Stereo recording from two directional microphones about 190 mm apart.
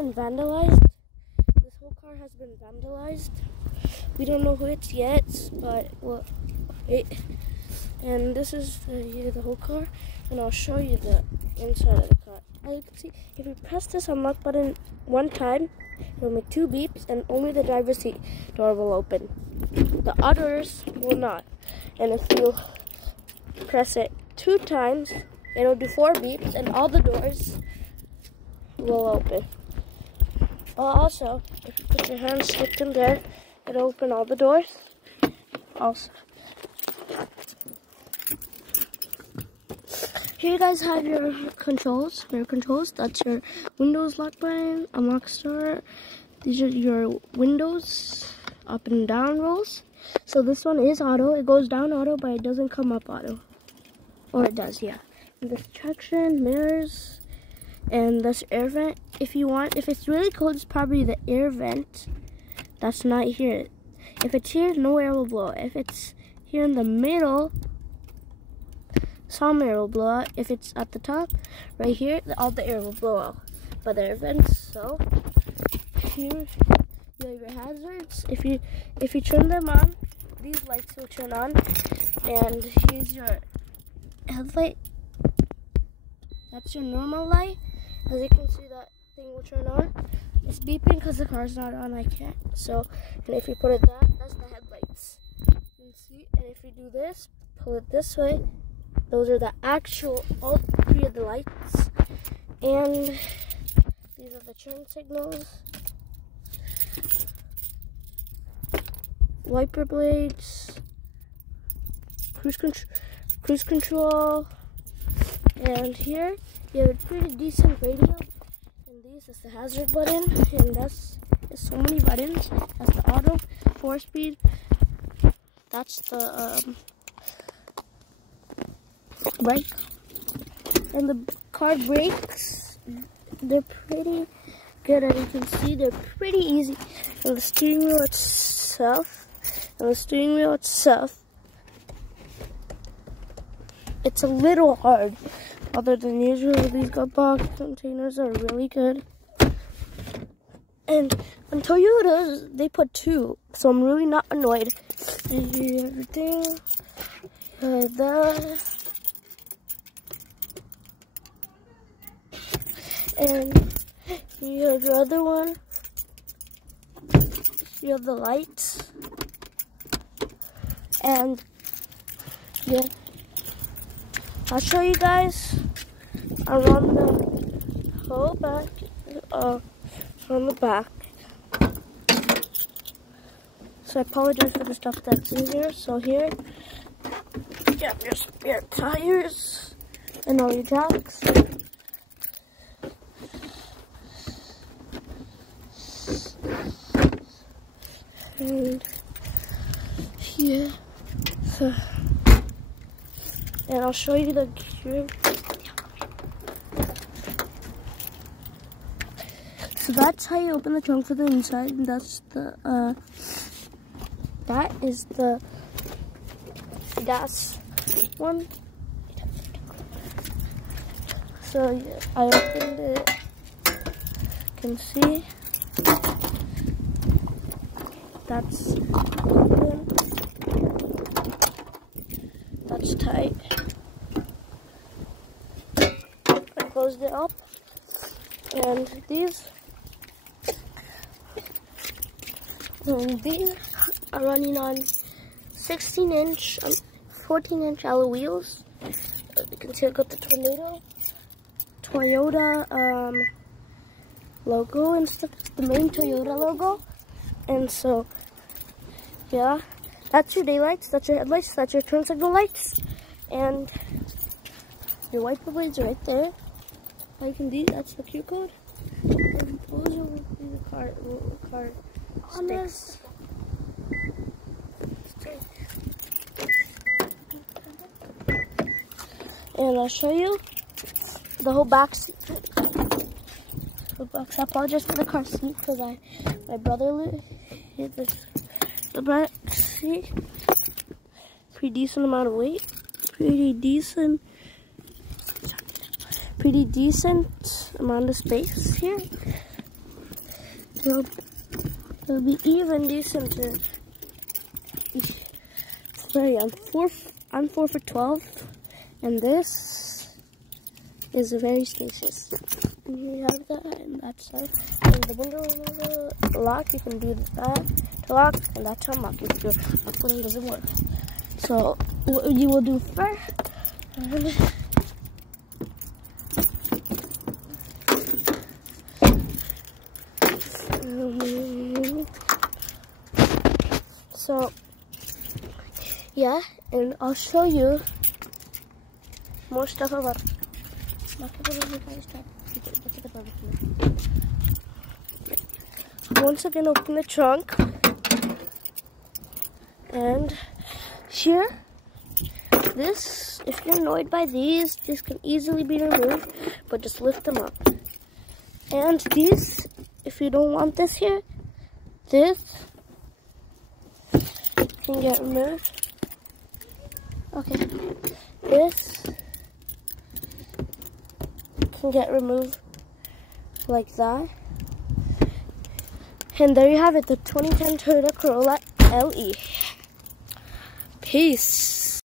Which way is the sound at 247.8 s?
5° right (ahead or behind).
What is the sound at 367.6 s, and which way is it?
Speech, 20° left (ahead or behind).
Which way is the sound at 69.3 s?
Centre (ahead or behind).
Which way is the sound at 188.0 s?
Centre (ahead or behind).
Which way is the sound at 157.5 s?
20° left (ahead or behind).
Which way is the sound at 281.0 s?
15° right (ahead or behind).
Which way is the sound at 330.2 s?
10° right (ahead or behind).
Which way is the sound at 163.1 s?
10° right (ahead or behind).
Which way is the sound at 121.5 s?
10° left (ahead or behind).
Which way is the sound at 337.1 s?
20° right (ahead or behind).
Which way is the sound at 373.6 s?
15° left (ahead or behind).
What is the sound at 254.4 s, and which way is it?
Speech, 10° left (ahead or behind).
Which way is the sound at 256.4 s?
10° right (ahead or behind).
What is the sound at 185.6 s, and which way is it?
Speech, centre (ahead or behind).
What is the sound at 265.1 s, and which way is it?
Speech, 15° left (ahead or behind).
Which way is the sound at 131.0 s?
20° left (ahead or behind).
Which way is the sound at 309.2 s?
20° left (ahead or behind).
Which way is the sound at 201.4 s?
10° left (ahead or behind).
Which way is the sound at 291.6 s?
Centre (ahead or behind).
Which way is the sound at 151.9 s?
20° left (ahead or behind).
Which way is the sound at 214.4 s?
15° right (ahead or behind).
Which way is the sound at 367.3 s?
5° left (ahead or behind).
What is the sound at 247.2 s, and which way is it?
Speech, 15° right (ahead or behind).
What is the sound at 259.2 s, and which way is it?
Speech, 5° left (ahead or behind).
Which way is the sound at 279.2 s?
20° right (ahead or behind).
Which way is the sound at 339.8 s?
10° left (ahead or behind).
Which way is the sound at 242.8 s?
15° right (ahead or behind).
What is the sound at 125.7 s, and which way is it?
Speech, 20° left (ahead or behind).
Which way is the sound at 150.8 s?
5° left (ahead or behind).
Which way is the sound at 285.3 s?
20° right (ahead or behind).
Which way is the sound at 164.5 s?
25° left (ahead or behind).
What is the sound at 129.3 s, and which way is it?
Speech, 25° left (ahead or behind).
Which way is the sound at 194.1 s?
Centre (ahead or behind).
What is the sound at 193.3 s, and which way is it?
Boat, centre (ahead or behind).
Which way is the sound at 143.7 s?
15° left (ahead or behind).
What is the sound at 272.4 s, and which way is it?
A child's voice, 55° left (ahead or behind).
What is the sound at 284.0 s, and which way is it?
Speech, centre (ahead or behind).